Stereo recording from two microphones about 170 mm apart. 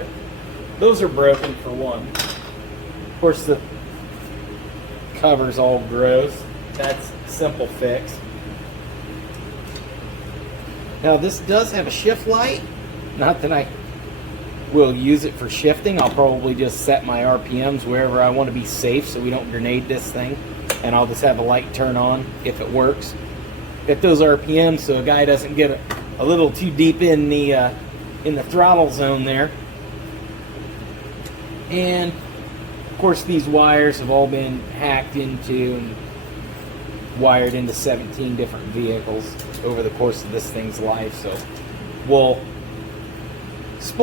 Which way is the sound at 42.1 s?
55° right (ahead or behind).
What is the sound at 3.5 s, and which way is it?
Speech, 55° right (ahead or behind).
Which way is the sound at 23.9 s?
55° right (ahead or behind).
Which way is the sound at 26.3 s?
50° right (ahead or behind).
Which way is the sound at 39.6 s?
60° right (ahead or behind).